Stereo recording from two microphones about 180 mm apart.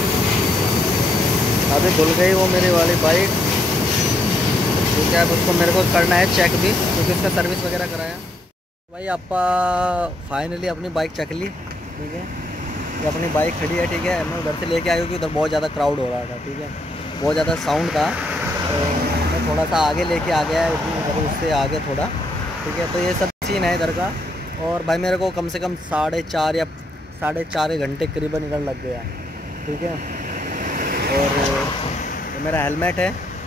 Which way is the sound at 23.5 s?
Centre (ahead or behind).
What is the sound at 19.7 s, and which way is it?
Speech, centre (ahead or behind).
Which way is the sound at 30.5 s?
50° right (ahead or behind).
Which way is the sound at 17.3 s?
Centre (ahead or behind).